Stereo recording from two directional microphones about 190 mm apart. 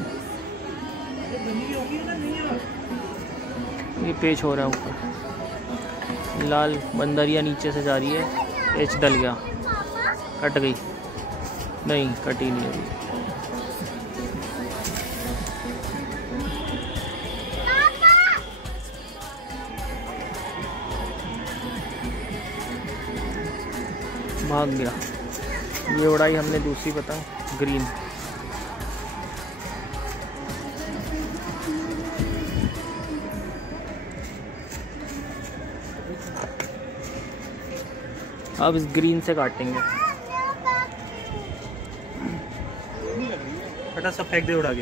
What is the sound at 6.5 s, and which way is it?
Speech, 10° left (ahead or behind).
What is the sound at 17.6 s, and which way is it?
Children playing, 60° right (ahead or behind).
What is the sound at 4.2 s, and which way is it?
Speech, 10° left (ahead or behind).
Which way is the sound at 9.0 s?
10° left (ahead or behind).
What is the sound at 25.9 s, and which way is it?
Speech, 20° left (ahead or behind).